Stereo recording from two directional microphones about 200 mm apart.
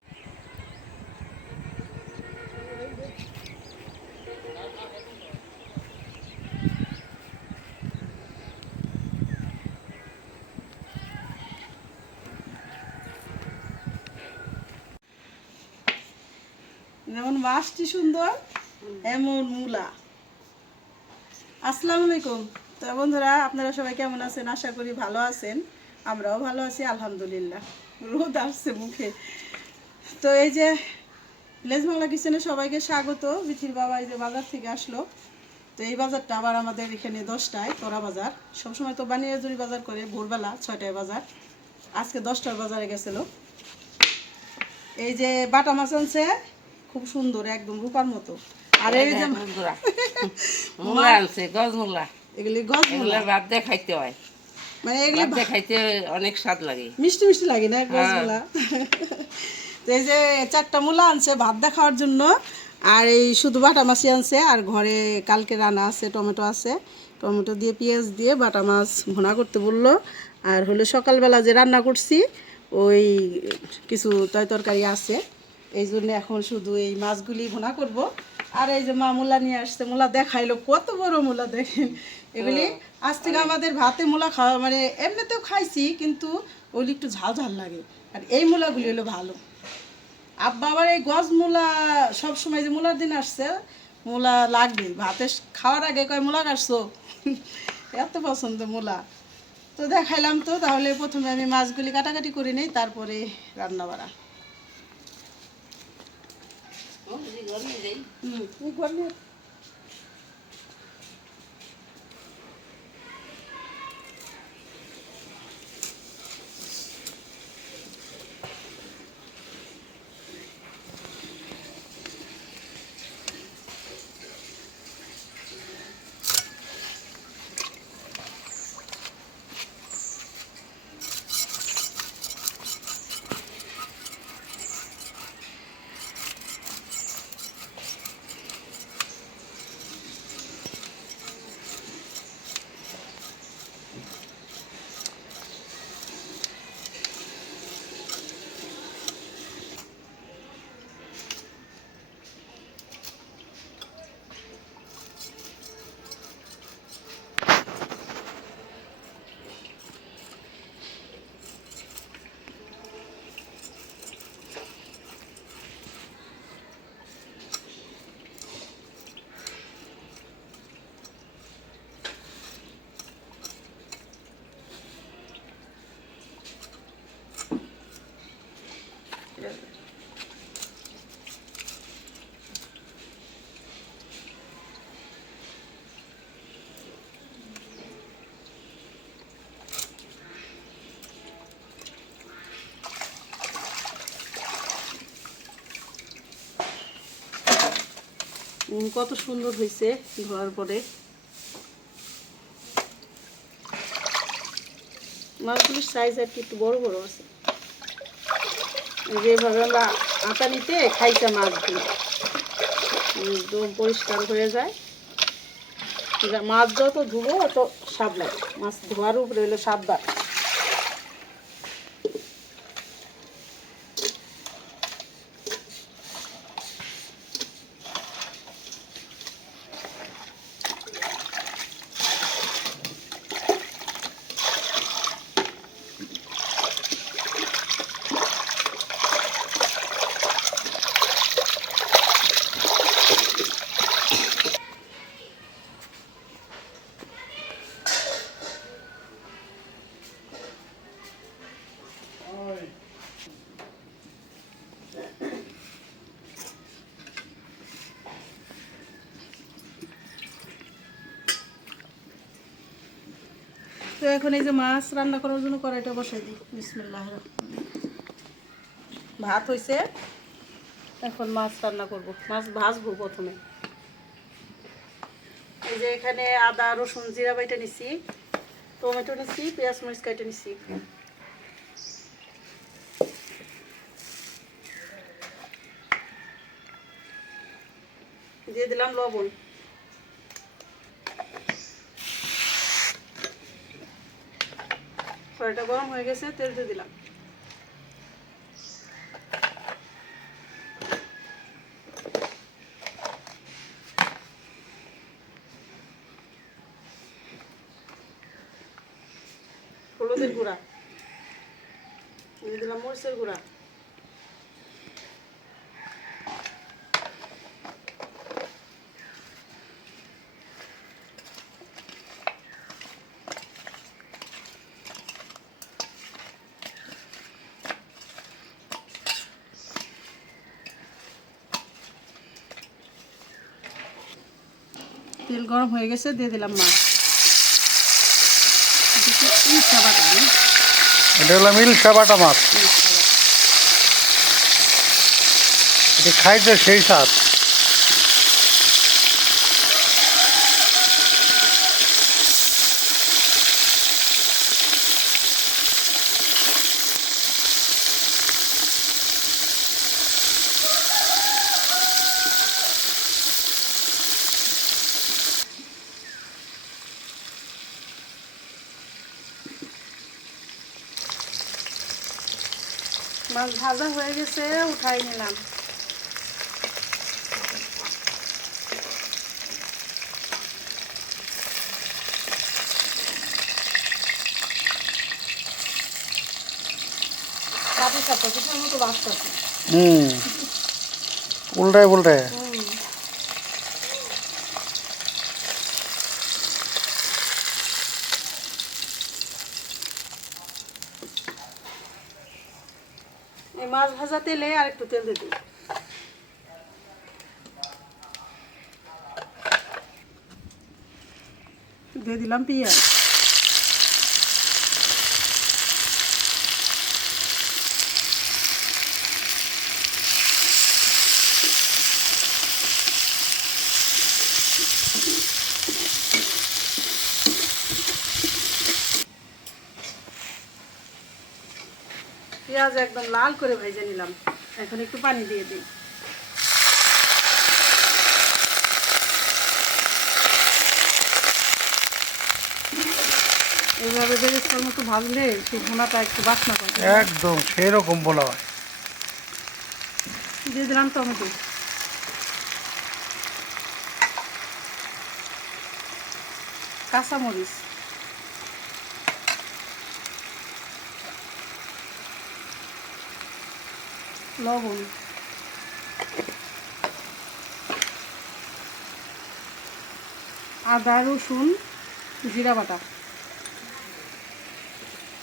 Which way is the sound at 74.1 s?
25° left (ahead or behind).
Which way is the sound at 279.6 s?
15° left (ahead or behind).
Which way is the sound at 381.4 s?
10° right (ahead or behind).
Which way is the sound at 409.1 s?
5° left (ahead or behind).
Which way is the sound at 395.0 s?
5° right (ahead or behind).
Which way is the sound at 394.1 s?
5° right (ahead or behind).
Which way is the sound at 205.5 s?
15° left (ahead or behind).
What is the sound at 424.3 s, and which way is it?
Frying, centre (ahead or behind).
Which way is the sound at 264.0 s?
Centre (ahead or behind).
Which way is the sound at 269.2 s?
5° left (ahead or behind).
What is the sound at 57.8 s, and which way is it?
Speech, centre (ahead or behind).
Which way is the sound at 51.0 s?
5° right (ahead or behind).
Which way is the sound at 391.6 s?
10° left (ahead or behind).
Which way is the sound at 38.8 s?
10° left (ahead or behind).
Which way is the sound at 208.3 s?
5° left (ahead or behind).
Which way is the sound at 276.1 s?
10° left (ahead or behind).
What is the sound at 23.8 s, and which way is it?
A woman's voice, 10° left (ahead or behind).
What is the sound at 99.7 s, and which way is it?
Speech, 15° left (ahead or behind).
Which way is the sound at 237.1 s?
5° left (ahead or behind).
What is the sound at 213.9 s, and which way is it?
Speech, centre (ahead or behind).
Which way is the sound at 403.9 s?
10° left (ahead or behind).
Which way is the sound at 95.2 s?
15° left (ahead or behind).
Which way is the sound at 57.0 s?
20° left (ahead or behind).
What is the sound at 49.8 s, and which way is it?
Speech, 15° left (ahead or behind).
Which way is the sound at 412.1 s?
10° left (ahead or behind).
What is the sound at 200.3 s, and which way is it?
Speech, 5° left (ahead or behind).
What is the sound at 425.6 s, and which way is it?
Stir, centre (ahead or behind).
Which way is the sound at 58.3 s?
20° left (ahead or behind).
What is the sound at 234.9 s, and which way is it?
Water, 25° left (ahead or behind).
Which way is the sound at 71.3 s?
40° left (ahead or behind).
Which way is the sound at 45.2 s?
10° left (ahead or behind).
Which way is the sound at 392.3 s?
5° right (ahead or behind).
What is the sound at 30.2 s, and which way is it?
A woman's voice, 10° left (ahead or behind).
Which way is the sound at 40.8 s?
10° left (ahead or behind).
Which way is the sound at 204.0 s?
Centre (ahead or behind).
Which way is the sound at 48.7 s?
Centre (ahead or behind).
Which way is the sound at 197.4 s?
10° left (ahead or behind).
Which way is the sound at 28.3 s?
5° left (ahead or behind).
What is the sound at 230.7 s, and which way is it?
Water, 10° right (ahead or behind).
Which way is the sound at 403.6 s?
15° left (ahead or behind).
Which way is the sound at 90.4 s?
15° left (ahead or behind).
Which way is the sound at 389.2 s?
5° right (ahead or behind).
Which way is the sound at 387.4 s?
5° right (ahead or behind).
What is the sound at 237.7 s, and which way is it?
Water, 10° left (ahead or behind).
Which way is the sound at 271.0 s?
15° left (ahead or behind).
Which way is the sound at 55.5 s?
5° right (ahead or behind).